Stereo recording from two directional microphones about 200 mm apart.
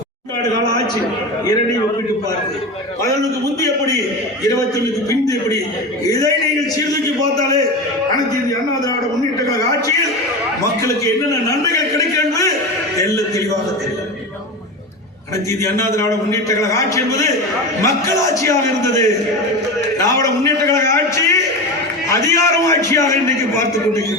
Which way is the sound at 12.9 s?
15° left (ahead or behind).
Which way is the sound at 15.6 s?
15° left (ahead or behind).